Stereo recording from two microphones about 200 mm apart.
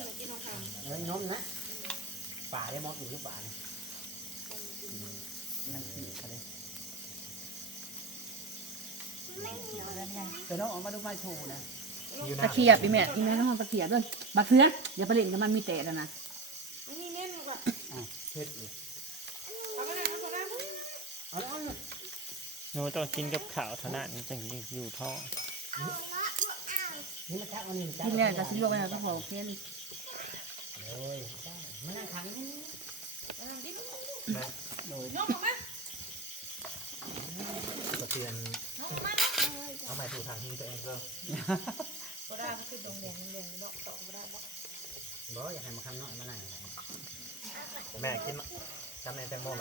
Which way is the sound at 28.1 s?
65° right (ahead or behind).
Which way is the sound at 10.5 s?
5° left (ahead or behind).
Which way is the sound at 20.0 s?
55° right (ahead or behind).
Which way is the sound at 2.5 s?
25° right (ahead or behind).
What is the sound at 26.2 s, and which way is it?
Children playing, 40° right (ahead or behind).